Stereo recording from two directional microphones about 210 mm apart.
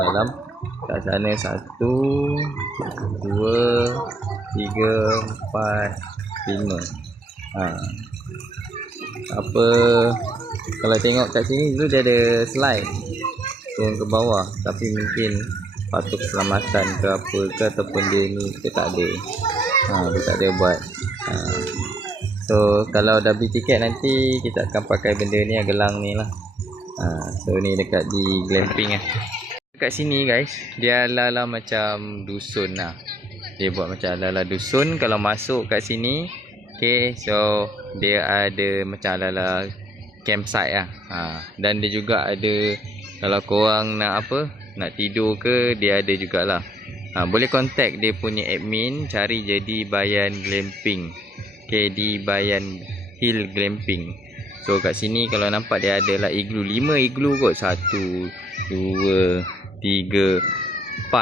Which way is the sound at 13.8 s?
15° right (ahead or behind).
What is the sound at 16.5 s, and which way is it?
Speech, 10° right (ahead or behind).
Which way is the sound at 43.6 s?
15° right (ahead or behind).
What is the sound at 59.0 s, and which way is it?
Speech, 5° left (ahead or behind).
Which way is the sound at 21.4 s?
10° right (ahead or behind).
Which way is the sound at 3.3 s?
10° right (ahead or behind).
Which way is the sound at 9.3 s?
20° right (ahead or behind).